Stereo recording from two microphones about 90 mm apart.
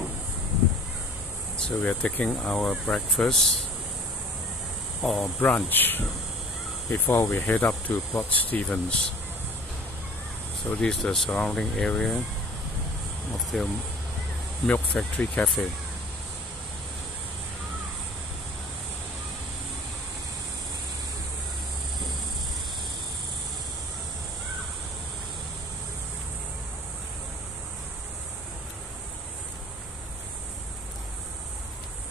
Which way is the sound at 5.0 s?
5° left (ahead or behind).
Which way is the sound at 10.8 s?
5° left (ahead or behind).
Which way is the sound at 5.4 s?
20° left (ahead or behind).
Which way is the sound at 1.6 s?
10° left (ahead or behind).